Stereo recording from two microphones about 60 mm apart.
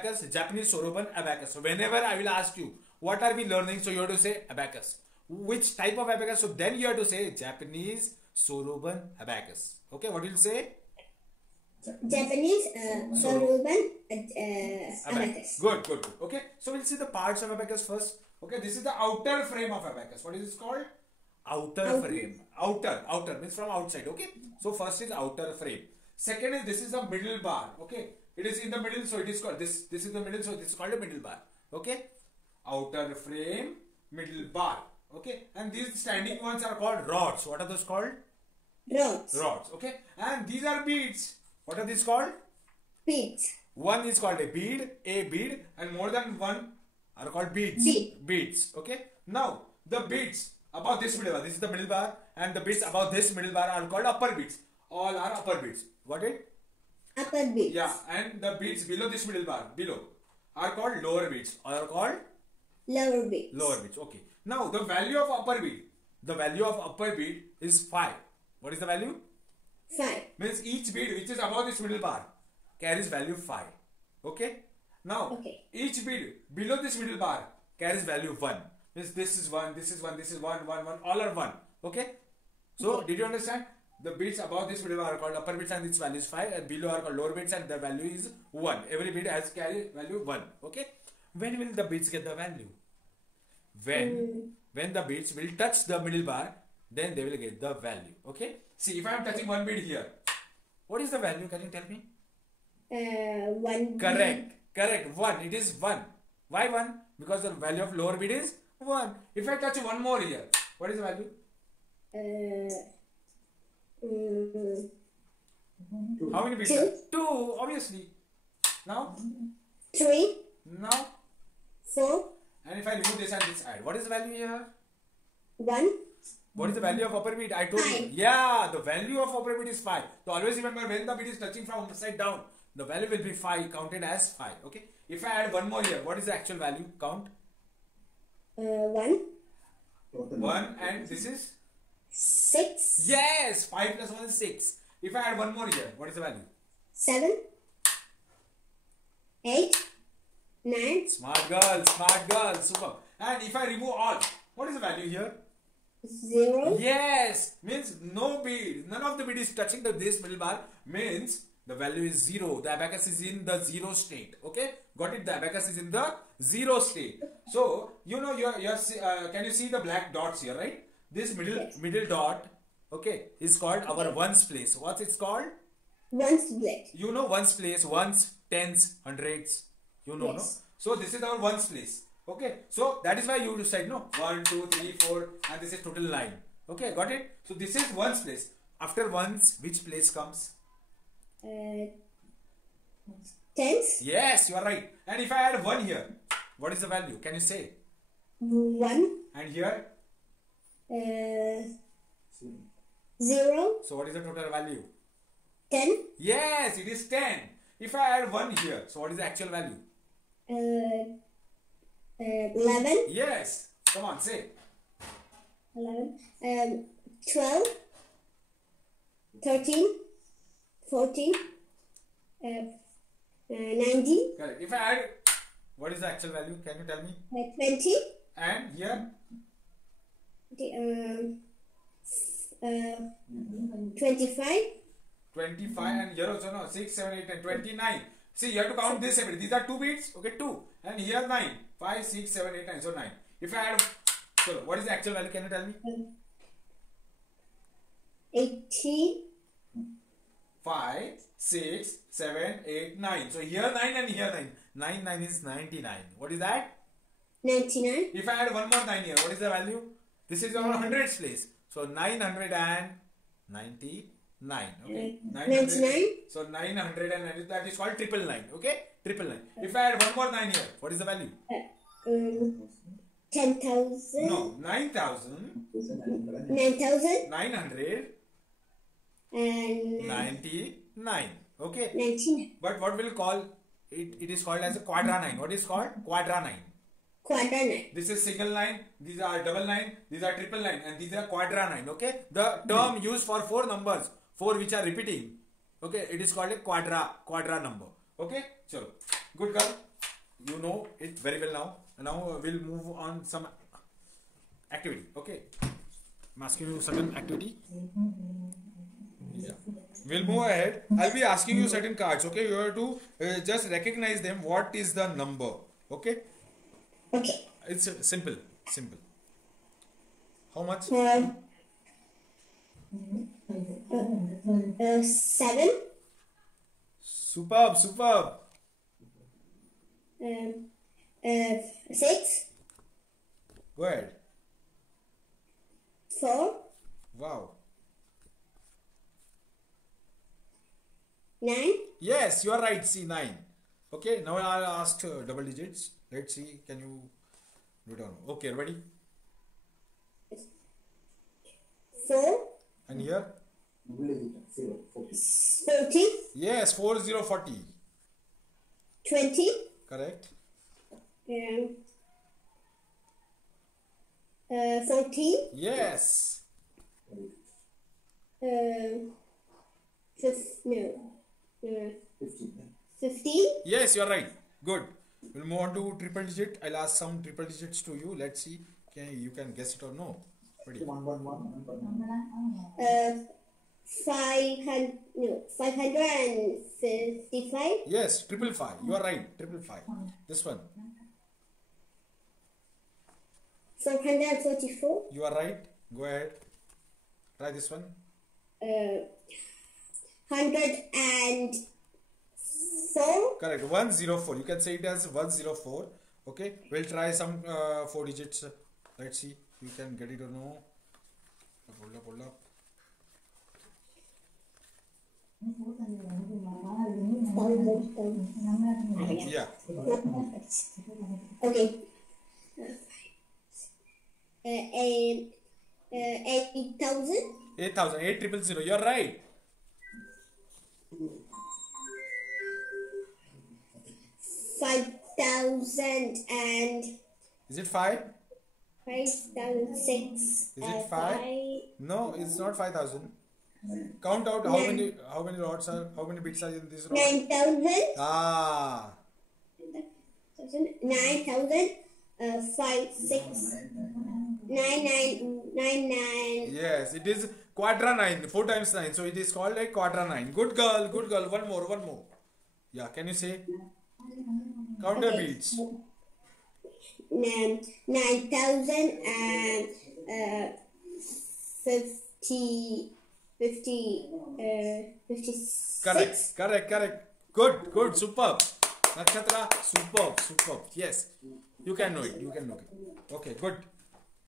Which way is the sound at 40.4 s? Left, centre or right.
Centre.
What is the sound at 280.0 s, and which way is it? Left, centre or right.
Speech, left.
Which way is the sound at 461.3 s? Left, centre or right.
Centre.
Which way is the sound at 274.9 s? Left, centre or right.
Left.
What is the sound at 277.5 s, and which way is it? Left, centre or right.
A man's voice, left.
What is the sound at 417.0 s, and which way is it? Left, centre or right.
A woman's voice, centre.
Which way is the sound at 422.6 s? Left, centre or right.
Centre.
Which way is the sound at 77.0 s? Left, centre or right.
Left.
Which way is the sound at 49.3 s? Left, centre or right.
Centre.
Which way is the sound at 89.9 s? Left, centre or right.
Centre.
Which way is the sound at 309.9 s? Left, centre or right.
Centre.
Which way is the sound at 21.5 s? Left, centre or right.
Left.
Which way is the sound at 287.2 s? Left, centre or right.
Centre.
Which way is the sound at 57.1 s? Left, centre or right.
Centre.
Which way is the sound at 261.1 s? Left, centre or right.
Left.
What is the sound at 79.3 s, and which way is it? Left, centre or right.
Speech, centre.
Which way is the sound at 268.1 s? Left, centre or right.
Left.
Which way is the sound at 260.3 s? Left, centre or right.
Left.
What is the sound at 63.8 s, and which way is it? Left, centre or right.
Speech, left.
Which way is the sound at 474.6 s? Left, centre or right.
Centre.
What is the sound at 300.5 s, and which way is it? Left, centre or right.
Speech, left.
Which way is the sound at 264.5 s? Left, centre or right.
Left.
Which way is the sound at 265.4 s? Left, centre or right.
Centre.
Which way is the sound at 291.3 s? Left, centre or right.
Left.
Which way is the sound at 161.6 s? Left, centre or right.
Left.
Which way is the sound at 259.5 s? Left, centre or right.
Left.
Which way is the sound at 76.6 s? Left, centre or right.
Centre.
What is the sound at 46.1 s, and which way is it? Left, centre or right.
Speech, centre.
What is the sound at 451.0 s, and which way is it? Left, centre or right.
A man's voice, centre.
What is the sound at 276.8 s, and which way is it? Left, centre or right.
A woman's voice, centre.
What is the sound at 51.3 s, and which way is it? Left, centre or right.
A man's voice, left.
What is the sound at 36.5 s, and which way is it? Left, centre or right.
Speech, left.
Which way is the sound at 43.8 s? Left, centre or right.
Left.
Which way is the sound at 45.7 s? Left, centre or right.
Centre.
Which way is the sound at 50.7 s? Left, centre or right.
Centre.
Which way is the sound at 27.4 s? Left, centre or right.
Centre.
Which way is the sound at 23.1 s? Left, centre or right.
Left.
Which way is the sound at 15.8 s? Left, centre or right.
Centre.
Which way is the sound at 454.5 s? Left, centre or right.
Centre.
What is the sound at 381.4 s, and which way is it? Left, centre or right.
A man's voice, centre.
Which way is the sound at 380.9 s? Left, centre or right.
Centre.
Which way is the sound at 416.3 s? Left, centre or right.
Centre.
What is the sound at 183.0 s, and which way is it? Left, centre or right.
Speech, left.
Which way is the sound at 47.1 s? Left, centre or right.
Left.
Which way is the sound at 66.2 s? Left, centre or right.
Left.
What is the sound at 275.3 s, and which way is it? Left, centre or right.
A woman's voice, centre.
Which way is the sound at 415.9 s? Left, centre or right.
Right.